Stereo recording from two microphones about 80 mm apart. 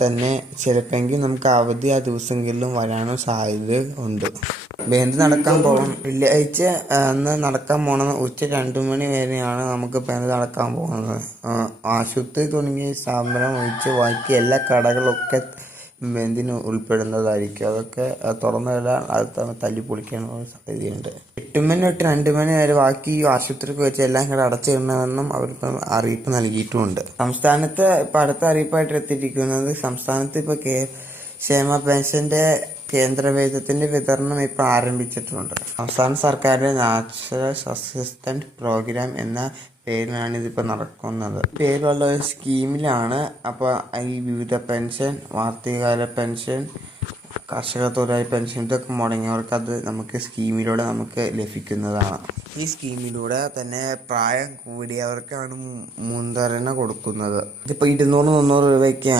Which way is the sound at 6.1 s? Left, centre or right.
Right.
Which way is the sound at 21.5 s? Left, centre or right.
Right.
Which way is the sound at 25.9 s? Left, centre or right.
Right.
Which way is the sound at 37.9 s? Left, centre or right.
Right.